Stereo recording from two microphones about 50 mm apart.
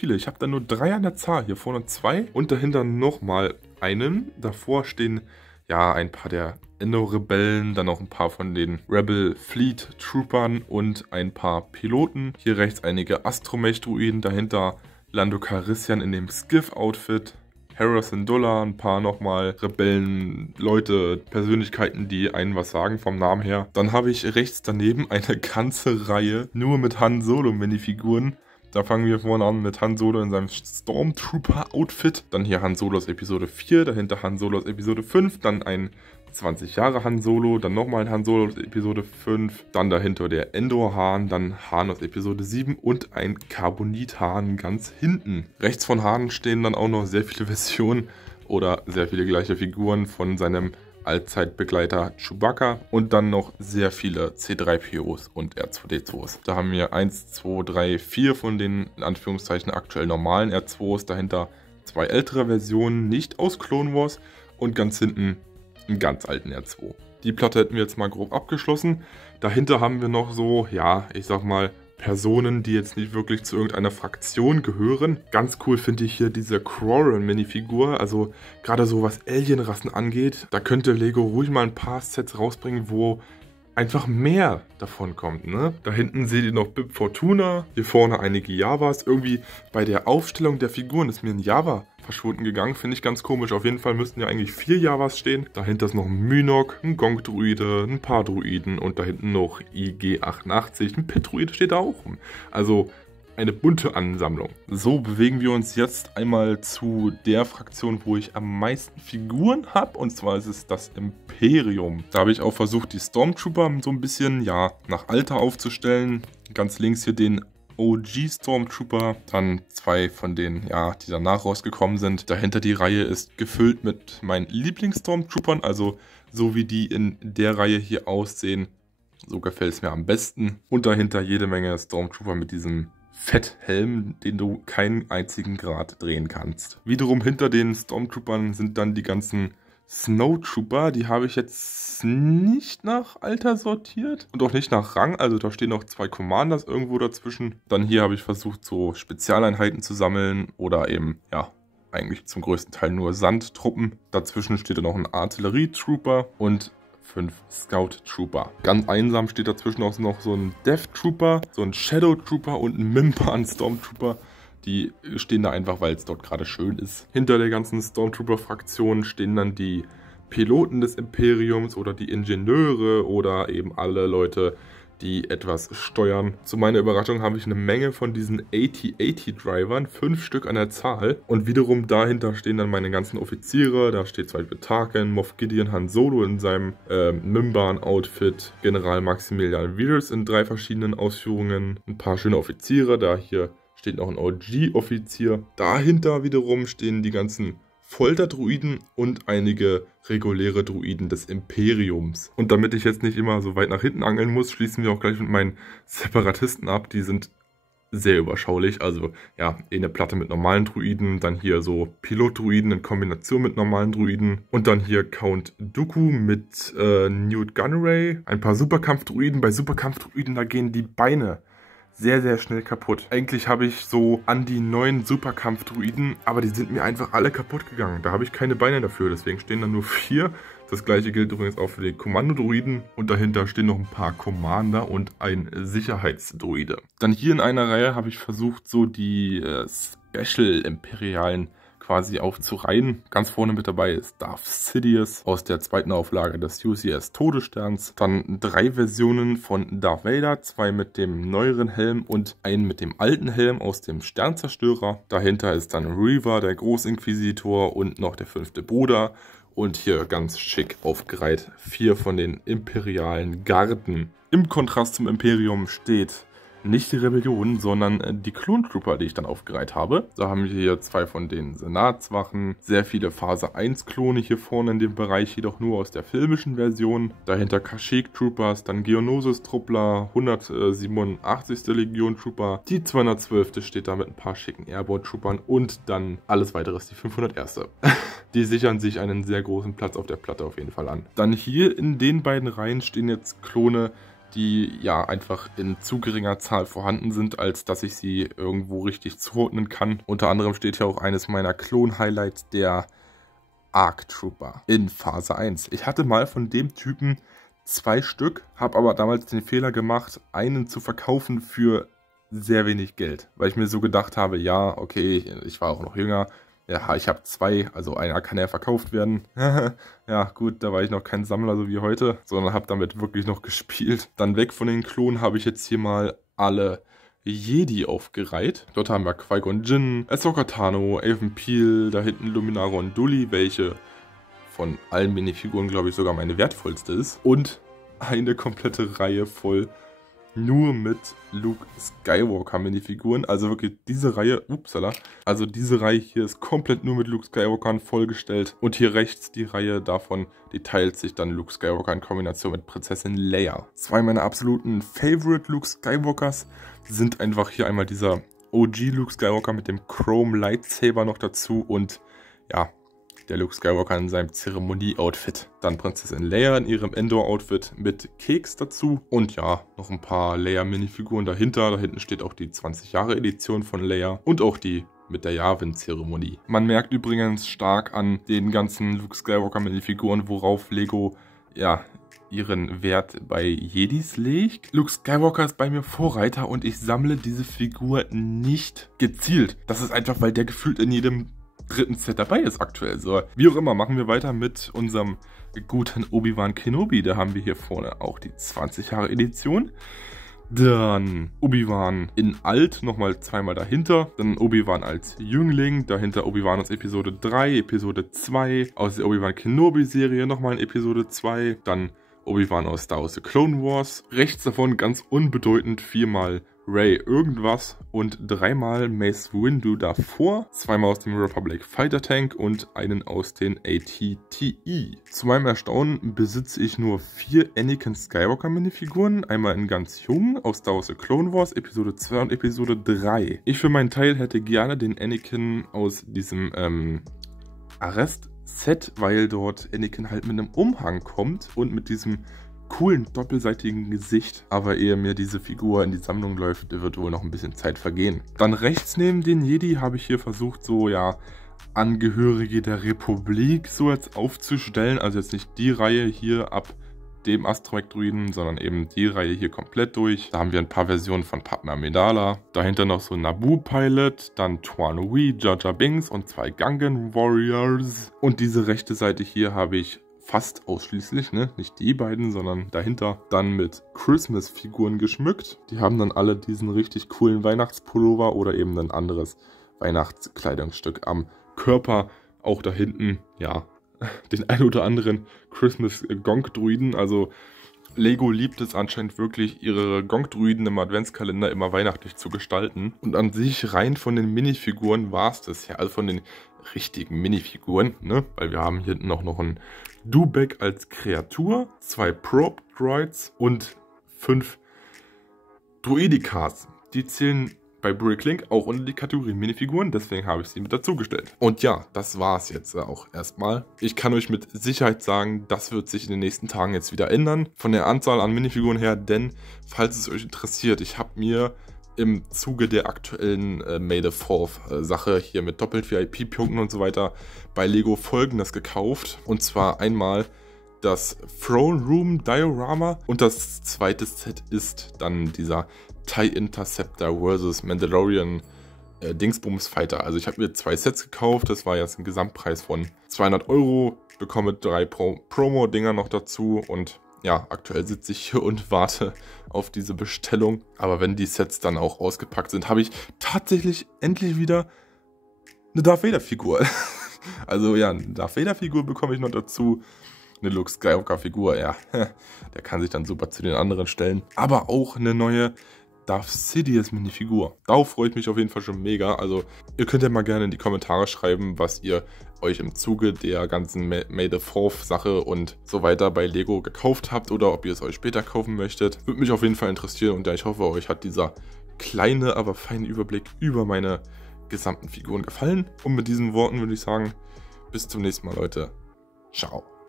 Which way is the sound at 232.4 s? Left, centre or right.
Left.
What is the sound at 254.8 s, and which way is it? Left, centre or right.
Speech, left.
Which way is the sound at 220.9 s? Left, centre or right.
Left.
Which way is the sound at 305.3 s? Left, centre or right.
Left.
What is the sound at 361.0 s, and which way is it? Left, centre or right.
Speech, left.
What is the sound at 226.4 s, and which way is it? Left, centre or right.
Speech, left.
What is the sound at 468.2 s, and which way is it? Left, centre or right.
Speech, left.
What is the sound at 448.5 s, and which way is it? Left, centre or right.
Speech, left.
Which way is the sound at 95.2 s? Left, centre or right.
Left.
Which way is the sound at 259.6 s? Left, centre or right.
Left.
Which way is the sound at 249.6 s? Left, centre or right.
Left.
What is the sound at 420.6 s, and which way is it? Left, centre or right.
Speech, centre.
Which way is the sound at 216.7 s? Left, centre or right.
Left.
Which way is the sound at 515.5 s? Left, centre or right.
Centre.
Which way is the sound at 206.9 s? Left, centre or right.
Left.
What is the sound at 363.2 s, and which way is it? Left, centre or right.
Speech, left.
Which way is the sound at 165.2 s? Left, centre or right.
Centre.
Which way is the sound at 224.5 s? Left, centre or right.
Left.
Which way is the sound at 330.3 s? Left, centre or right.
Left.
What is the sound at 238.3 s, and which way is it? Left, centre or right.
Speech, left.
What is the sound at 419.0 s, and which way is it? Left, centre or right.
Speech, left.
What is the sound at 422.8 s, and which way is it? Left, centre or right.
Speech, left.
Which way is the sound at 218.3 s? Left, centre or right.
Left.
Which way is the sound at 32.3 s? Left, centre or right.
Centre.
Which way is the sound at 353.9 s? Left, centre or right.
Left.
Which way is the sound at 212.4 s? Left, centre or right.
Left.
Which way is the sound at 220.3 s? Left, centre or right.
Left.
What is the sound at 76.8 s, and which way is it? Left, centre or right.
Speech, centre.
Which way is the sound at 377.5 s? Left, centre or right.
Left.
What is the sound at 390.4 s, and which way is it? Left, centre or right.
Speech, left.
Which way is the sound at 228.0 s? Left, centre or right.
Left.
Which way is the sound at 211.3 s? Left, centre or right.
Left.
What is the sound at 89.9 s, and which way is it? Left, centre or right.
Speech, centre.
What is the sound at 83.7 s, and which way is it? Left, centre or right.
Speech, centre.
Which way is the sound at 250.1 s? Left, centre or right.
Left.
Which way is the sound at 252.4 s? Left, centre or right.
Left.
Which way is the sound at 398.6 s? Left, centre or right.
Left.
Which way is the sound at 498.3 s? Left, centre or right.
Left.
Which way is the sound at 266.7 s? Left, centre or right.
Left.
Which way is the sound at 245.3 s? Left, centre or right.
Left.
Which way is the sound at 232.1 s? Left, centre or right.
Left.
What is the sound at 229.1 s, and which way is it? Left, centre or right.
Speech, left.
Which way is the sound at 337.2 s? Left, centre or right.
Left.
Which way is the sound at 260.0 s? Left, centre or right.
Left.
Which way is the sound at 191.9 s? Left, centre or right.
Centre.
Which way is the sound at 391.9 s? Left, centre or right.
Left.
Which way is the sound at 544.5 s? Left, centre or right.
Centre.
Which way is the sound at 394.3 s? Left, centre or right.
Centre.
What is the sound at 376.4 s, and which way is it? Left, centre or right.
Speech, left.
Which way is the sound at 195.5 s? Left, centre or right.
Centre.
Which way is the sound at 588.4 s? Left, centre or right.
Centre.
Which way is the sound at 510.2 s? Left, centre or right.
Left.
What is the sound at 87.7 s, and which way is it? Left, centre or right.
Speech, left.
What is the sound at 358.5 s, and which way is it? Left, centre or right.
Speech, centre.